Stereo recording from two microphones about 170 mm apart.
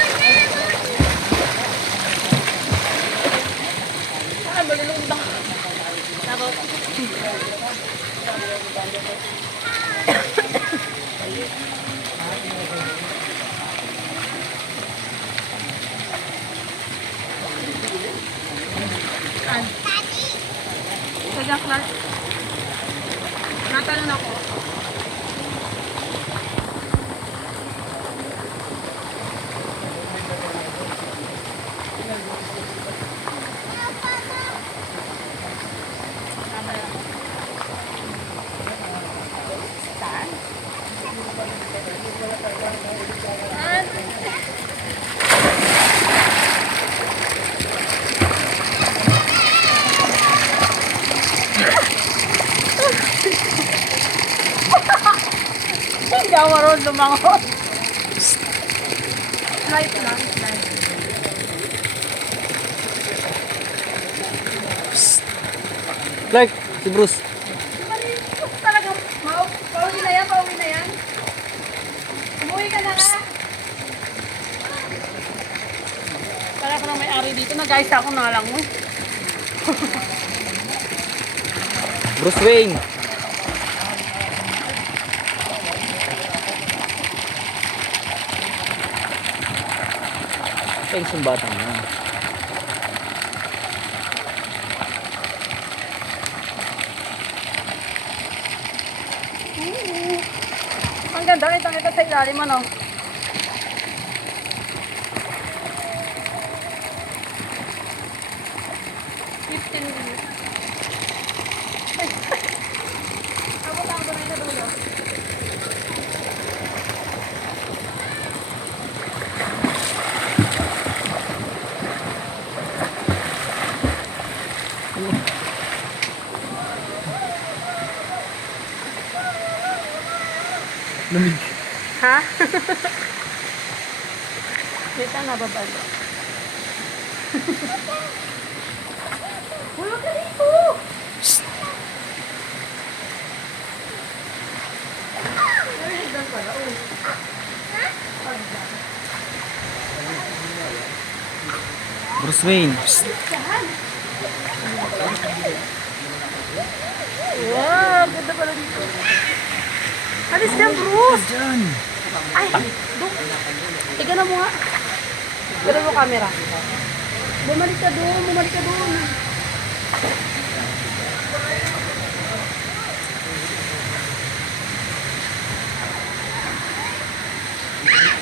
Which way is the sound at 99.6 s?
50° left (ahead or behind).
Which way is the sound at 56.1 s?
65° left (ahead or behind).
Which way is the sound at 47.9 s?
75° left (ahead or behind).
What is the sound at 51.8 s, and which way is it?
Splash, 65° left (ahead or behind).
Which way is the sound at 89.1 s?
35° left (ahead or behind).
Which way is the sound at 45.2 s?
5° right (ahead or behind).